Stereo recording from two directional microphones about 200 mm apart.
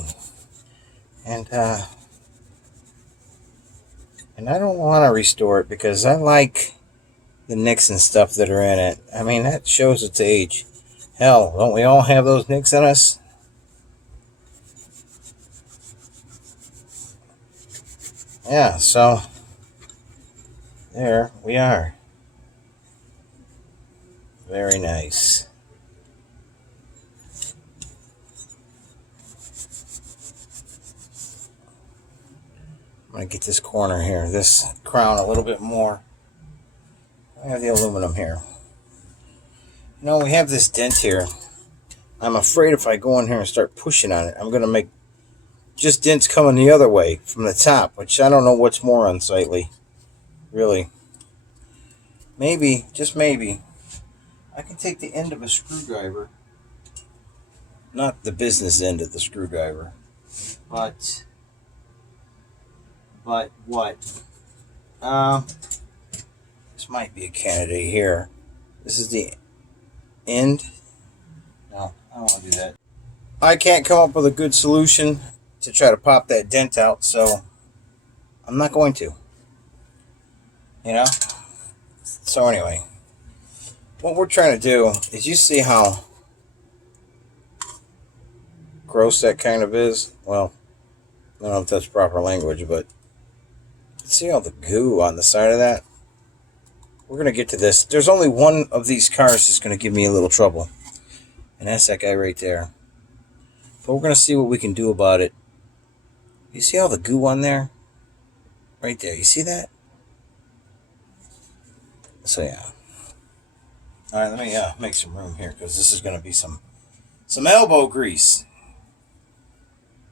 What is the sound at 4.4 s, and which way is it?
Speech, 25° left (ahead or behind).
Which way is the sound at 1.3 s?
25° left (ahead or behind).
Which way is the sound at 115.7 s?
40° left (ahead or behind).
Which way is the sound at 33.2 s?
30° left (ahead or behind).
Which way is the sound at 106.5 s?
30° left (ahead or behind).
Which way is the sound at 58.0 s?
35° left (ahead or behind).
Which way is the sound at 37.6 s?
30° left (ahead or behind).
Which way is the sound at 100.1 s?
20° left (ahead or behind).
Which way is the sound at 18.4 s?
25° left (ahead or behind).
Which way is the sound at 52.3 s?
35° left (ahead or behind).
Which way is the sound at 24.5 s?
25° left (ahead or behind).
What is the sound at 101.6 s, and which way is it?
Speech, 30° left (ahead or behind).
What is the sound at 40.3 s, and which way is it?
Speech, 35° left (ahead or behind).